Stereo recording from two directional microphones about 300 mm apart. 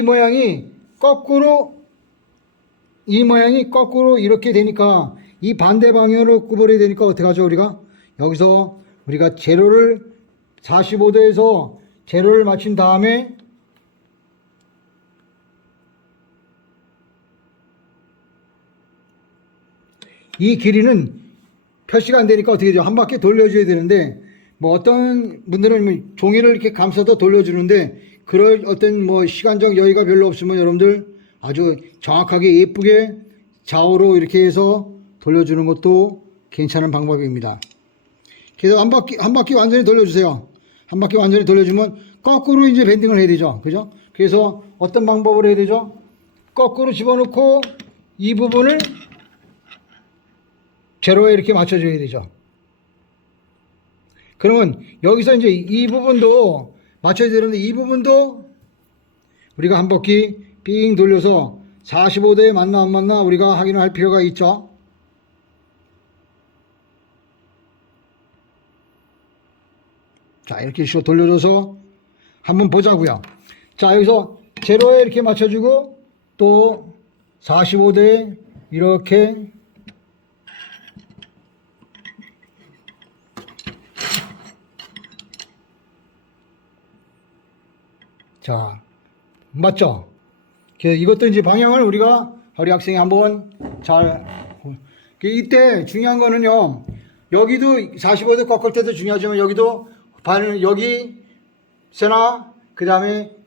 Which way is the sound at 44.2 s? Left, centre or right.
Left.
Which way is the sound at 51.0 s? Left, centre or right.
Left.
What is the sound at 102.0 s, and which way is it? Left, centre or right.
A man's voice, centre.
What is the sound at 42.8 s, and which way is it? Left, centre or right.
A man's voice, left.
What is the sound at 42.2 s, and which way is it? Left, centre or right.
A man's voice, left.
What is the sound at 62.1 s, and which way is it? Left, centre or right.
A man's voice, left.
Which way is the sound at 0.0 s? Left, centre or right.
Left.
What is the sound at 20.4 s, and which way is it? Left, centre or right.
Speech, left.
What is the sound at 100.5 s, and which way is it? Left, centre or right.
A man's voice, centre.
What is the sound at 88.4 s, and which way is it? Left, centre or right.
A man's voice, left.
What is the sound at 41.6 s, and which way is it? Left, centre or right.
A man's voice, left.